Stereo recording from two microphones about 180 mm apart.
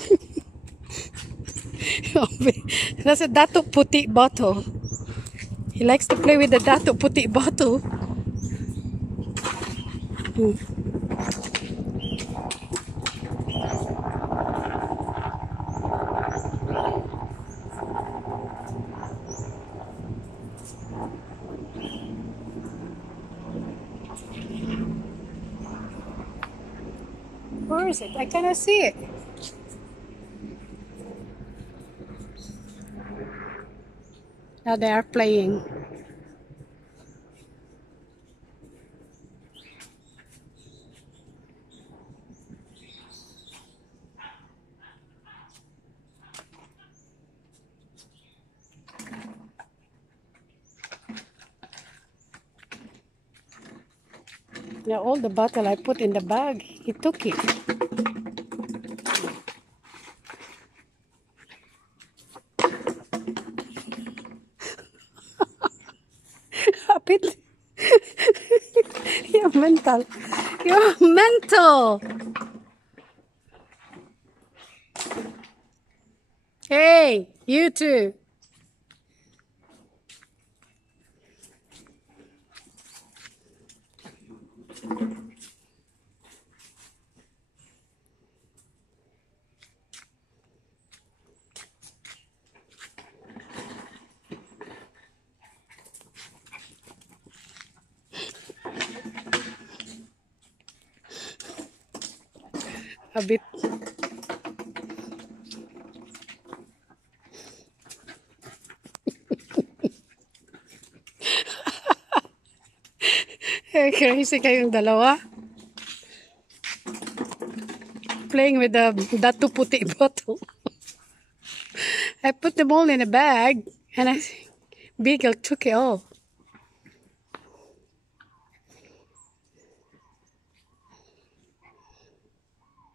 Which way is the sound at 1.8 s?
Centre (ahead or behind).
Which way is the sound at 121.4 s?
25° right (ahead or behind).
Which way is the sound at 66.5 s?
10° right (ahead or behind).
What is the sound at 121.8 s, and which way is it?
Speech, centre (ahead or behind).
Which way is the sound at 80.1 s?
Centre (ahead or behind).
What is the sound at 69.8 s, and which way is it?
Speech, 15° right (ahead or behind).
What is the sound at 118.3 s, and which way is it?
Speech, centre (ahead or behind).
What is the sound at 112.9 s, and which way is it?
Speech, 5° left (ahead or behind).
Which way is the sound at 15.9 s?
5° right (ahead or behind).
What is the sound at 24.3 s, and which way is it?
Vehicle, 45° left (ahead or behind).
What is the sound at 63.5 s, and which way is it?
Music, 55° right (ahead or behind).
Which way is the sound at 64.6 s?
15° right (ahead or behind).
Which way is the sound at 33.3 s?
70° left (ahead or behind).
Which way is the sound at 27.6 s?
5° left (ahead or behind).